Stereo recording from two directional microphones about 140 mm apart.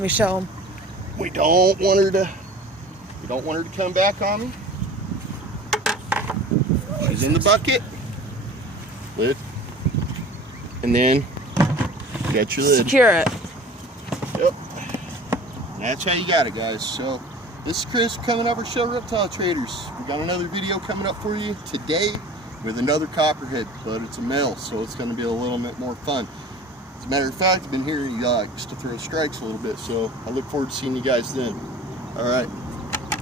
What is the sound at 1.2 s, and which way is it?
Speech, 65° right (ahead or behind).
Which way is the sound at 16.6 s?
30° right (ahead or behind).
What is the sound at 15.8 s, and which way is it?
Speech, 55° right (ahead or behind).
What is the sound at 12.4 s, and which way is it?
Speech, 90° right.